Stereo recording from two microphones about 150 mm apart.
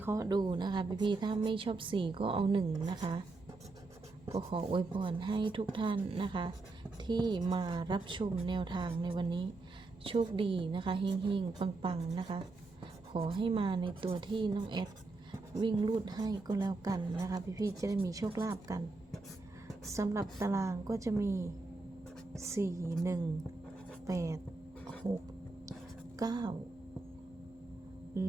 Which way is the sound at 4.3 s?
40° right (ahead or behind).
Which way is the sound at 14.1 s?
30° right (ahead or behind).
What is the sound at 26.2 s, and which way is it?
Speech, 25° right (ahead or behind).